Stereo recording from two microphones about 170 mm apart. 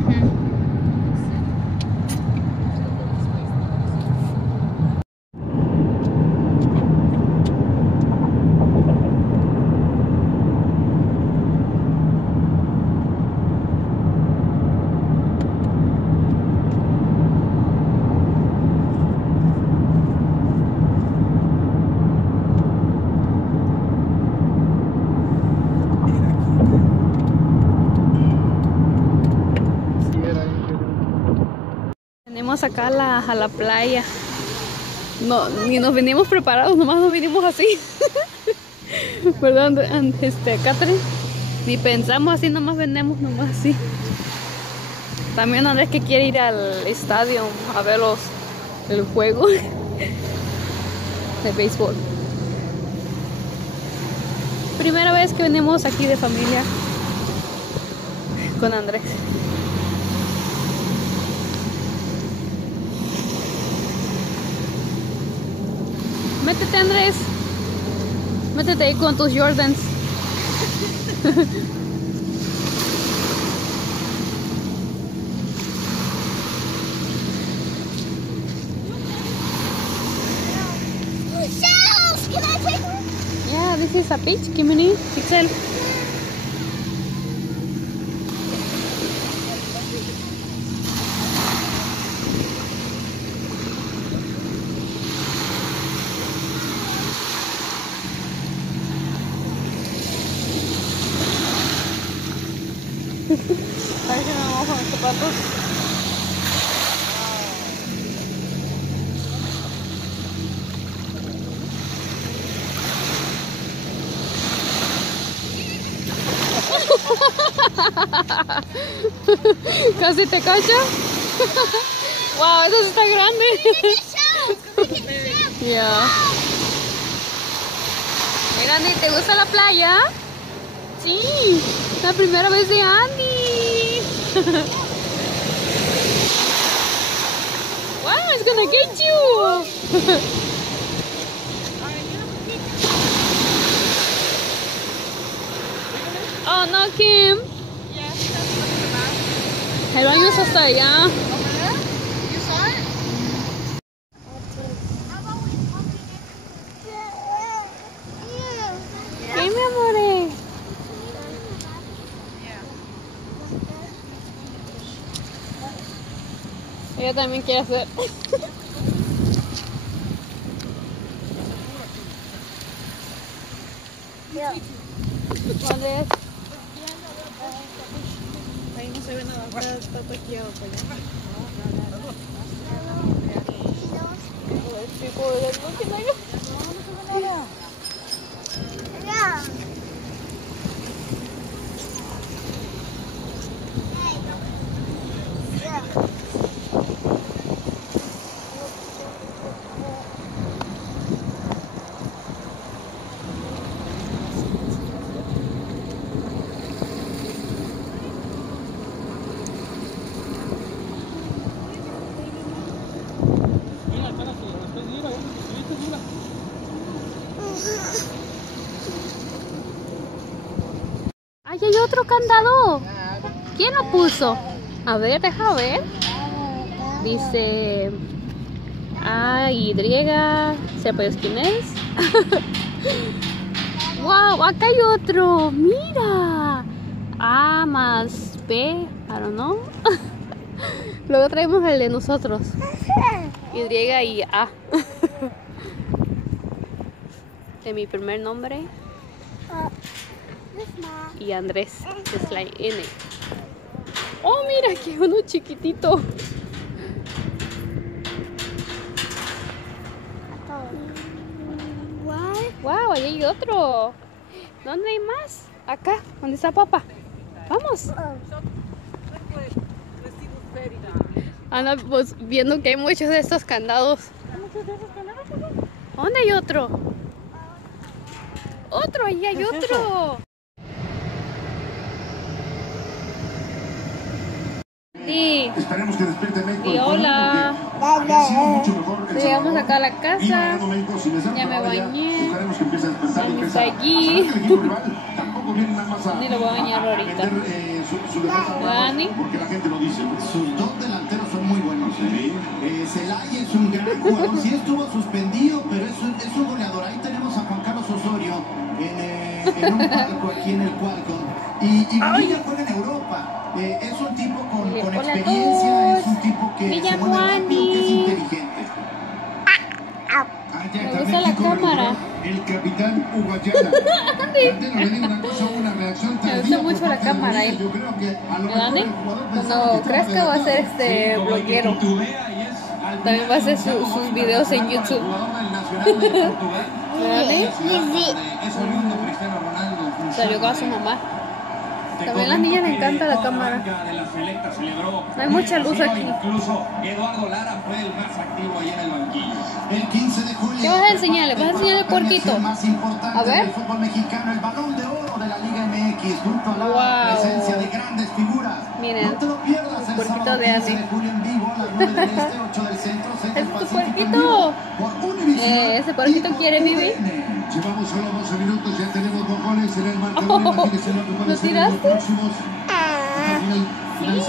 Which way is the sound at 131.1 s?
20° left (ahead or behind).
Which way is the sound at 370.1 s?
25° left (ahead or behind).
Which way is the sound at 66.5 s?
25° left (ahead or behind).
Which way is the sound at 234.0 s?
25° left (ahead or behind).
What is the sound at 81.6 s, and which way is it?
Children playing, 70° left (ahead or behind).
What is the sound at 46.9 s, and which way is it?
Speech, 25° left (ahead or behind).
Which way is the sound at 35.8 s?
55° left (ahead or behind).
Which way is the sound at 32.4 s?
35° left (ahead or behind).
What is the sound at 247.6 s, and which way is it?
Speech, 35° left (ahead or behind).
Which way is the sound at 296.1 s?
30° left (ahead or behind).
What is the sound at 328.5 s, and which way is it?
A woman's voice, 30° left (ahead or behind).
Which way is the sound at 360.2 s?
15° left (ahead or behind).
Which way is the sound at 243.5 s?
30° left (ahead or behind).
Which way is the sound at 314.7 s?
20° left (ahead or behind).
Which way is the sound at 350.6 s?
20° left (ahead or behind).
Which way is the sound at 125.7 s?
25° left (ahead or behind).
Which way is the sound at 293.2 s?
40° left (ahead or behind).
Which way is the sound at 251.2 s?
30° left (ahead or behind).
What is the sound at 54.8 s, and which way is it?
Speech, 30° left (ahead or behind).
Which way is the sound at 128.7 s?
25° left (ahead or behind).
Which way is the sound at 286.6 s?
35° left (ahead or behind).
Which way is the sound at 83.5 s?
20° left (ahead or behind).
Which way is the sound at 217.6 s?
20° left (ahead or behind).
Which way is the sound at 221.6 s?
20° left (ahead or behind).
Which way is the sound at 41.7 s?
40° left (ahead or behind).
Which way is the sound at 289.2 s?
25° left (ahead or behind).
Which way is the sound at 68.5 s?
25° left (ahead or behind).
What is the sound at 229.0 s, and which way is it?
Speech, 25° left (ahead or behind).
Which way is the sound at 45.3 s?
40° left (ahead or behind).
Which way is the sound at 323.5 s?
25° left (ahead or behind).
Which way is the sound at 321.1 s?
25° left (ahead or behind).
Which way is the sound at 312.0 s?
20° left (ahead or behind).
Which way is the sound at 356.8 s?
30° left (ahead or behind).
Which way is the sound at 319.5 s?
5° right (ahead or behind).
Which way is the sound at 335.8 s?
35° left (ahead or behind).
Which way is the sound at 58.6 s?
30° left (ahead or behind).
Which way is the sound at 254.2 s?
40° left (ahead or behind).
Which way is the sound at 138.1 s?
20° left (ahead or behind).